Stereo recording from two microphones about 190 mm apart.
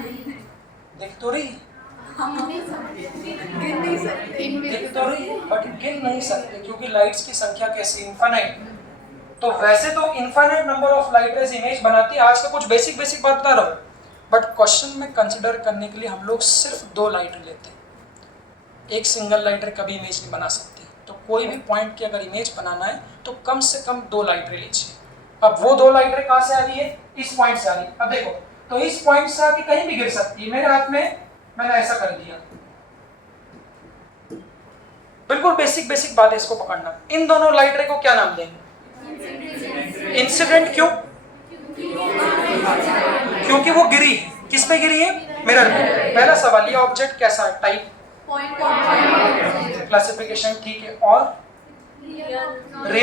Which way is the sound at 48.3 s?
50° left (ahead or behind).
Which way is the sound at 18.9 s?
25° left (ahead or behind).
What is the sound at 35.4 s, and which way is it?
A woman's voice, 5° left (ahead or behind).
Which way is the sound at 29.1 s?
10° right (ahead or behind).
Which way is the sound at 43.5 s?
10° left (ahead or behind).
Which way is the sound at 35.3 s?
Centre (ahead or behind).